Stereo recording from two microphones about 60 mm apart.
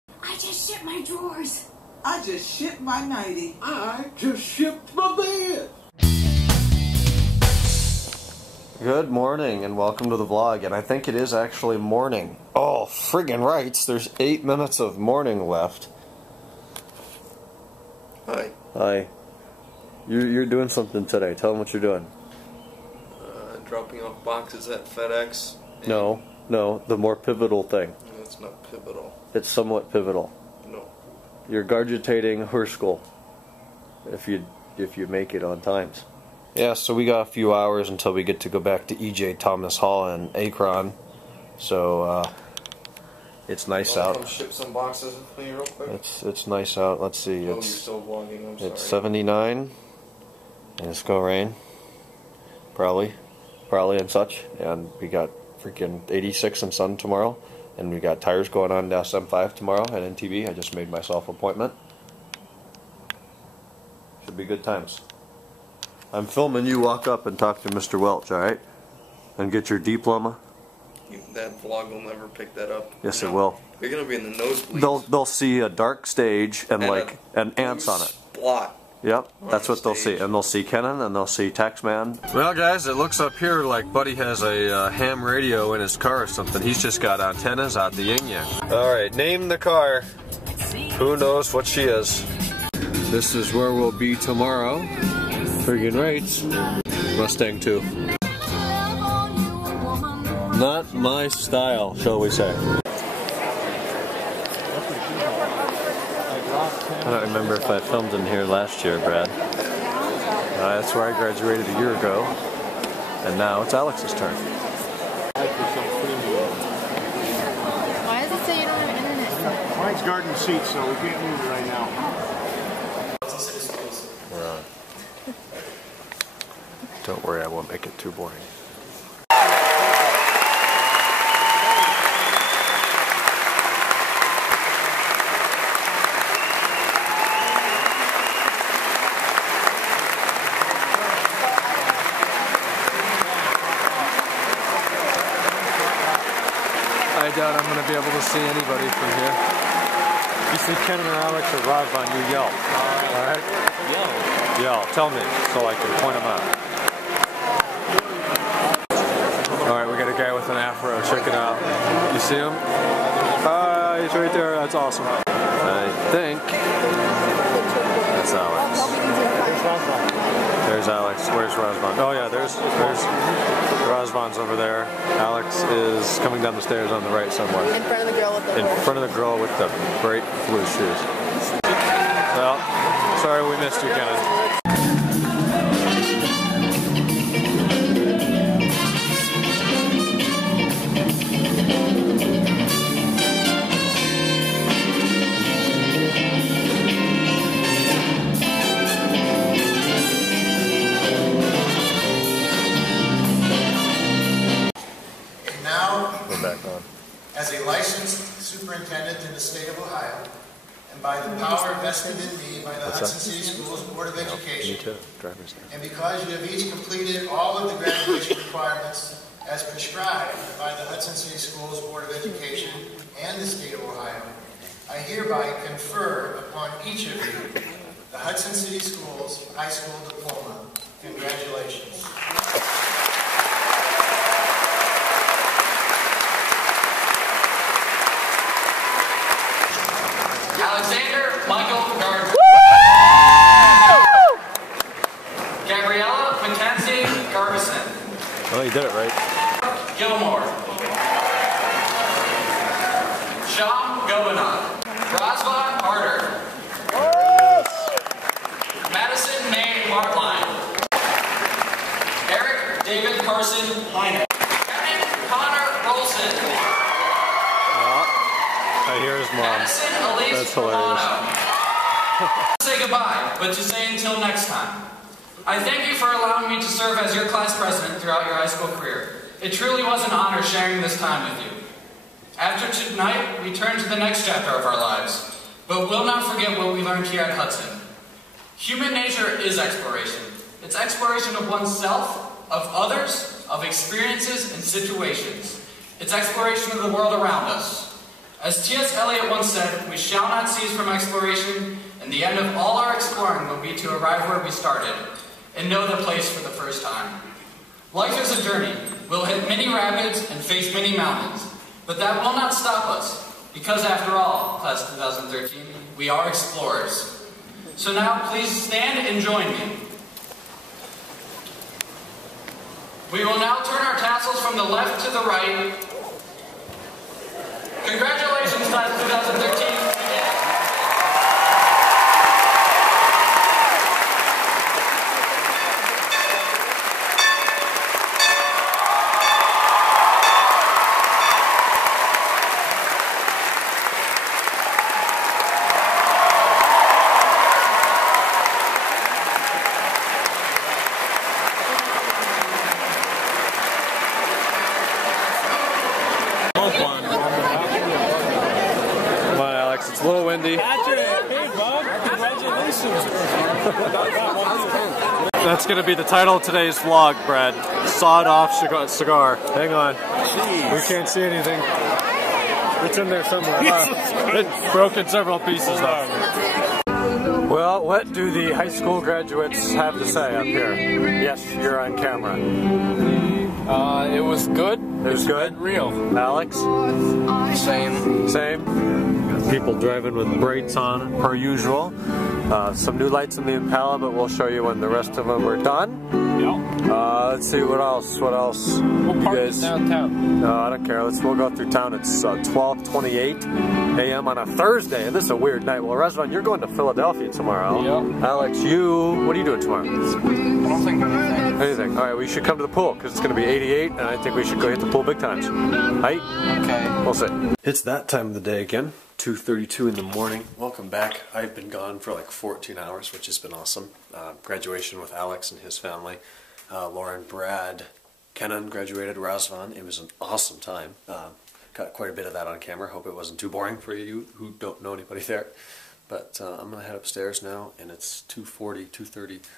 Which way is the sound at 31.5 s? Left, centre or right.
Left.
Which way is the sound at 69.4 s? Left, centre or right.
Centre.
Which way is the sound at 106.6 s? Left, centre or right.
Centre.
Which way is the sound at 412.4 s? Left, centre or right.
Centre.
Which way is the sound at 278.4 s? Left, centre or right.
Centre.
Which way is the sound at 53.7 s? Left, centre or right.
Right.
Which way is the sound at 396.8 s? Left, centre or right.
Right.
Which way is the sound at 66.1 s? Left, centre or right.
Centre.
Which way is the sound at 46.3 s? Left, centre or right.
Right.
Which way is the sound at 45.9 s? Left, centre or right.
Right.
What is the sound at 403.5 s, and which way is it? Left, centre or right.
Speech, left.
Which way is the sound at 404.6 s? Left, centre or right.
Right.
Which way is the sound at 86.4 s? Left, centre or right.
Centre.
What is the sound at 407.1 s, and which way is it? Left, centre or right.
Speech, right.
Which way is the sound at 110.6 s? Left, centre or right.
Centre.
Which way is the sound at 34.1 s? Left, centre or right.
Left.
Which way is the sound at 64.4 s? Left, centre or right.
Right.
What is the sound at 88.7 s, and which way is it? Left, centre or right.
Speech, centre.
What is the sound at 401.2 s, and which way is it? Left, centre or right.
Speech, right.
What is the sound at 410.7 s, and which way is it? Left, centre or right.
Speech, centre.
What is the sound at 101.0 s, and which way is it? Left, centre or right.
Speech, centre.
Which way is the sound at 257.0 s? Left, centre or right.
Left.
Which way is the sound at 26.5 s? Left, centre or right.
Left.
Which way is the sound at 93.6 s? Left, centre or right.
Centre.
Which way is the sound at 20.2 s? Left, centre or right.
Left.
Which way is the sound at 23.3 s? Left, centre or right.
Centre.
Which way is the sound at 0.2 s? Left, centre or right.
Left.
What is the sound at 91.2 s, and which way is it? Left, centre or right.
Speech, centre.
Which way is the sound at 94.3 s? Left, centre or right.
Centre.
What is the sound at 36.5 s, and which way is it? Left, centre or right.
Speech, centre.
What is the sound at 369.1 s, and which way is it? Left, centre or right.
Speech, left.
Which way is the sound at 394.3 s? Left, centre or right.
Right.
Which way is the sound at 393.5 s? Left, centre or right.
Right.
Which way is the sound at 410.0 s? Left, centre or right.
Left.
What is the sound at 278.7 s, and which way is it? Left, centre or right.
A man's voice, centre.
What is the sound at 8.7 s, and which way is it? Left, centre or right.
Speech, centre.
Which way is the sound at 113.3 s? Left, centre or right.
Centre.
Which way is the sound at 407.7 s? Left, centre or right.
Centre.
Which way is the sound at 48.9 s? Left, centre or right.
Right.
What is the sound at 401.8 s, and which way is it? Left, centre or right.
Speech, right.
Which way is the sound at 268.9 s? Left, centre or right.
Centre.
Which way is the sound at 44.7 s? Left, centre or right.
Left.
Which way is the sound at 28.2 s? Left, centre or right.
Centre.